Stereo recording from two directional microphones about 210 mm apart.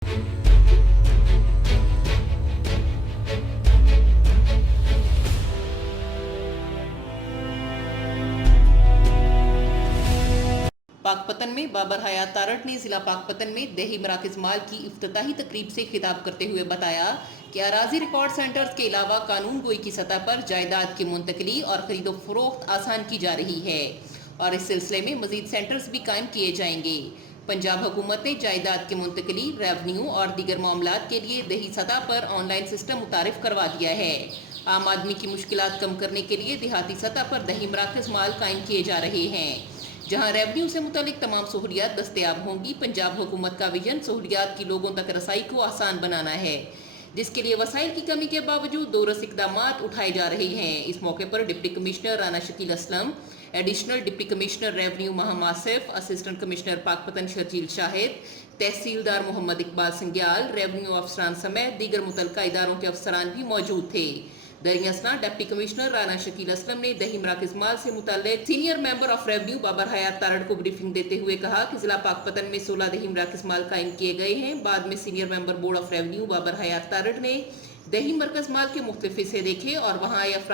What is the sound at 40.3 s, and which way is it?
A woman's voice, 45° left (ahead or behind).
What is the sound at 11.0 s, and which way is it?
A woman's voice, 30° left (ahead or behind).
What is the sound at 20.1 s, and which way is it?
Speech, 45° left (ahead or behind).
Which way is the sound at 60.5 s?
50° left (ahead or behind).